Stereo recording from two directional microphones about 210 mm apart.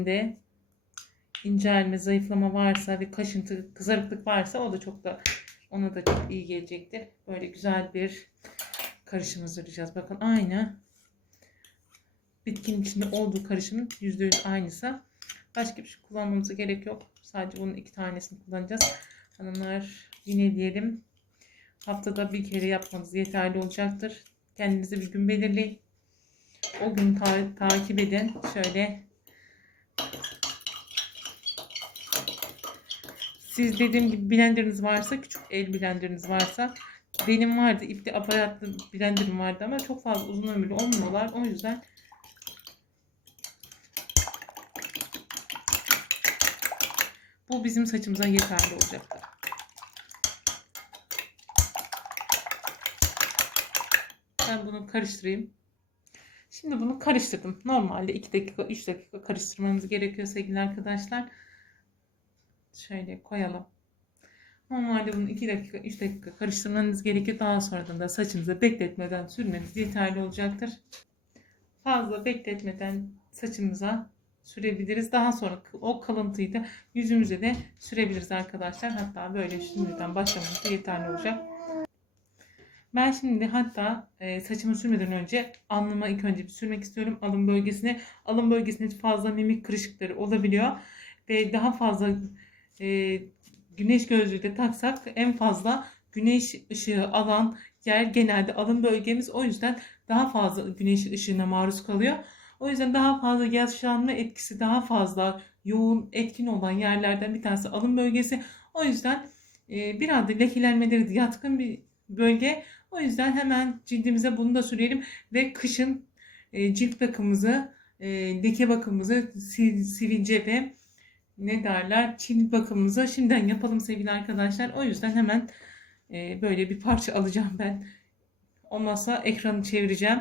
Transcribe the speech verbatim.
de incelme, zayıflama varsa ve kaşıntı, kızarıklık varsa o da çok da ona da çok iyi gelecektir. Böyle güzel bir karışım hazırlayacağız. Bakın aynı bitkinin içinde olduğu karışımın yüzde yüz aynısı. Başka bir şey kullanmamıza gerek yok. Sadece bunun iki tanesini kullanacağız. Hanımlar yine diyelim haftada bir kere yapmanız yeterli olacaktır. Kendinize bir gün belirleyin. O gün ta takip edin. Şöyle siz dediğim gibi blenderınız varsa, küçük el blenderınız varsa, benim vardı ipli aparatlı blenderim vardı ama çok fazla uzun ömürlü olmuyorlar. O yüzden bu bizim saçımıza yeterli olacaktır. Ben bunu karıştırayım. Şimdi bunu karıştırdım. Normalde iki dakika üç dakika karıştırmanız gerekiyor sevgili arkadaşlar. Şöyle koyalım. Normalde bunu iki dakika üç dakika karıştırmanız gerekiyor. Daha sonradan da saçınıza bekletmeden sürmeniz yeterli olacaktır. Fazla bekletmeden saçımıza sürebiliriz. Daha sonra o kalıntıyı da yüzümüze de sürebiliriz arkadaşlar. Hatta böyle şimdiden başlamamız da yeterli olacak. Ben şimdi hatta e, saçımı sürmeden önce alnıma ilk önce bir sürmek istiyorum. Alın bölgesine. Alın bölgesinde fazla mimik kırışıkları olabiliyor. Ve daha fazla e, güneş gözlüğü de taksak en fazla güneş ışığı alan yer genelde alın bölgemiz. O yüzden daha fazla güneş ışığına maruz kalıyor. O yüzden daha fazla yaşlanma etkisi daha fazla yoğun etkin olan yerlerden bir tanesi alın bölgesi. O yüzden e, biraz da lekelenmeleri de yatkın bir bölge. O yüzden hemen cildimize bunu da sürelim ve kışın e, cilt bakımımızı, e, leke bakımımızı, sivilce ve ne derler cilt bakımımızı şimdiden yapalım sevgili arkadaşlar. O yüzden hemen e, böyle bir parça alacağım ben. Olmazsa ekranı çevireceğim.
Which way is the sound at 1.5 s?
45° left (ahead or behind).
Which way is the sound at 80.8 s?
40° left (ahead or behind).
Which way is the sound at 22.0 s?
45° left (ahead or behind).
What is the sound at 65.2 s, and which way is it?
Speech, 45° left (ahead or behind).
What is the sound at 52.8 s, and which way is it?
Typing, 15° left (ahead or behind).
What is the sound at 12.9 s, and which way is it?
Speech, 40° left (ahead or behind).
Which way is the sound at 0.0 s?
45° left (ahead or behind).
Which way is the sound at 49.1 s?
15° left (ahead or behind).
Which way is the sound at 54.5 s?
50° left (ahead or behind).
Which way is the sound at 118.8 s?
35° left (ahead or behind).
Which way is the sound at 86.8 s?
40° left (ahead or behind).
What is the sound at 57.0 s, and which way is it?
Speech, 40° left (ahead or behind).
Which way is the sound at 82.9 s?
40° left (ahead or behind).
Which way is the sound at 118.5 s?
50° left (ahead or behind).